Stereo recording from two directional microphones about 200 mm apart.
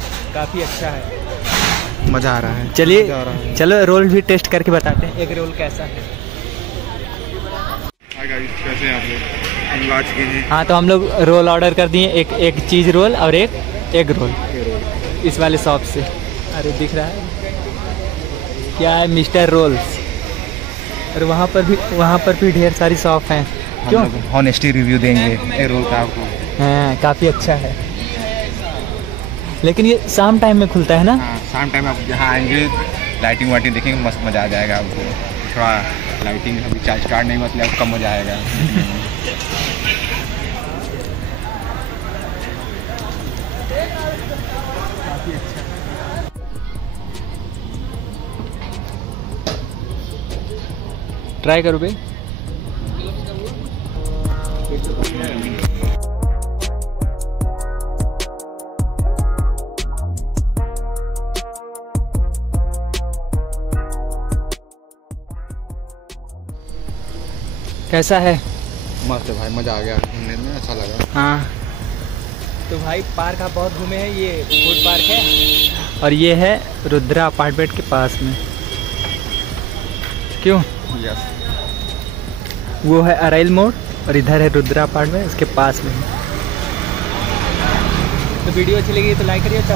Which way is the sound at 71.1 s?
5° left (ahead or behind).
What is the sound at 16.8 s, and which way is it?
Speech, 25° left (ahead or behind).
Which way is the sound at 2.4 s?
10° right (ahead or behind).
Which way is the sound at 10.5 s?
5° left (ahead or behind).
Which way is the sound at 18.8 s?
25° left (ahead or behind).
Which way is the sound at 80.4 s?
10° right (ahead or behind).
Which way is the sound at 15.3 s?
5° left (ahead or behind).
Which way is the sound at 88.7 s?
5° left (ahead or behind).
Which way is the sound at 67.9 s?
5° left (ahead or behind).